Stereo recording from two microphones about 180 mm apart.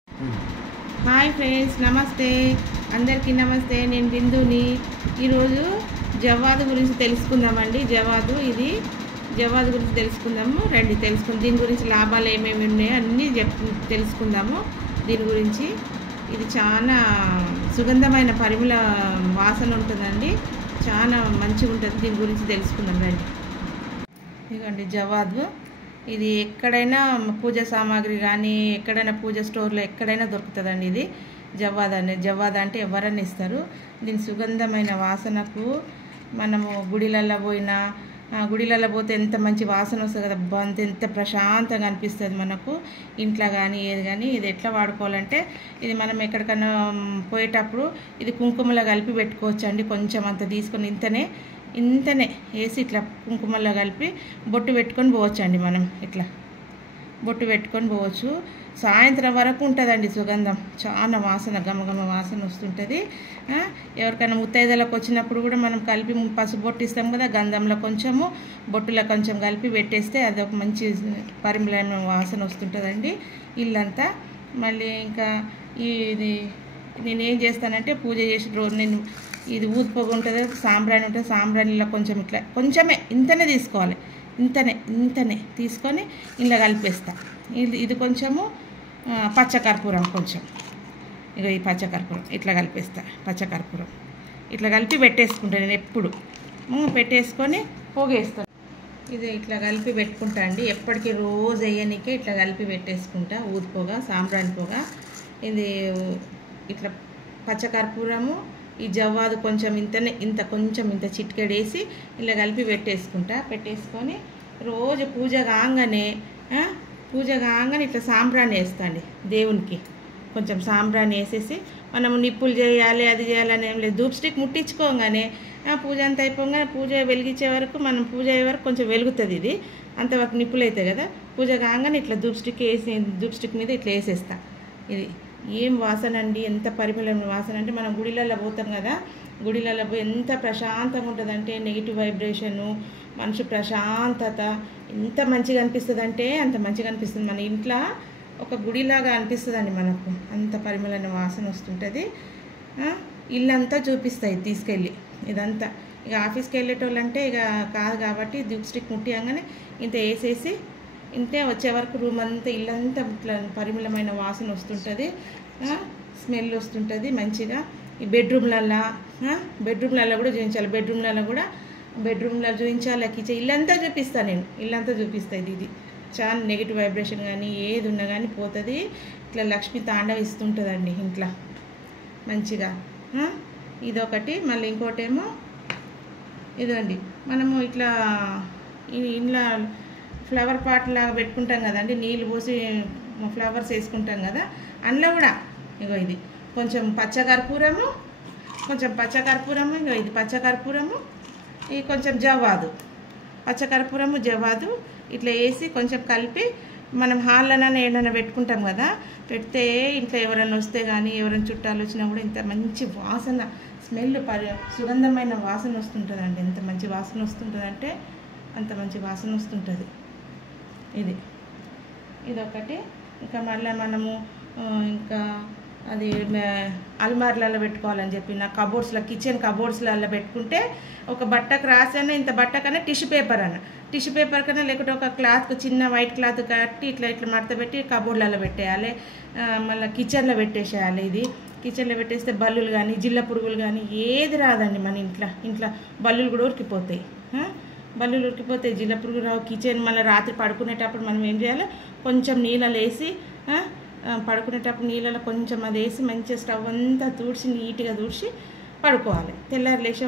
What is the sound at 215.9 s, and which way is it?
Speech, 50° right (ahead or behind).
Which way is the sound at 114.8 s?
50° right (ahead or behind).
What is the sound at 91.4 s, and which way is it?
A woman's voice, 45° right (ahead or behind).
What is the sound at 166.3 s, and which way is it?
A woman's voice, 55° right (ahead or behind).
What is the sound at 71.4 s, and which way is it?
A woman's voice, 60° right (ahead or behind).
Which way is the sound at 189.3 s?
45° right (ahead or behind).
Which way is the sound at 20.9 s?
45° right (ahead or behind).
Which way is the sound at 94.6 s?
35° right (ahead or behind).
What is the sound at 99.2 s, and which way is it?
Speech, 60° right (ahead or behind).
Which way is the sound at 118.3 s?
50° right (ahead or behind).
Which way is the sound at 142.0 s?
45° right (ahead or behind).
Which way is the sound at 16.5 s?
50° right (ahead or behind).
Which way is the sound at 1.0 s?
40° right (ahead or behind).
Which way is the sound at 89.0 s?
45° right (ahead or behind).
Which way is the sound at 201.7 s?
60° right (ahead or behind).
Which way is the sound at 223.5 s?
45° right (ahead or behind).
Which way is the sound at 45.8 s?
55° right (ahead or behind).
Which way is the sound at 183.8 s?
50° right (ahead or behind).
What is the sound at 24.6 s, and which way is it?
A woman's voice, 60° right (ahead or behind).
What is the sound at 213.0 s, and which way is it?
A woman's voice, 55° right (ahead or behind).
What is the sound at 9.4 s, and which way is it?
Speech, 45° right (ahead or behind).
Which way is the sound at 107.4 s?
55° right (ahead or behind).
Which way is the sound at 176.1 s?
55° right (ahead or behind).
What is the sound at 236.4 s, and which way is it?
A woman's voice, 55° right (ahead or behind).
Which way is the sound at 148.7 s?
60° right (ahead or behind).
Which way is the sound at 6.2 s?
50° right (ahead or behind).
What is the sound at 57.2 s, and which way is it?
A woman's voice, 55° right (ahead or behind).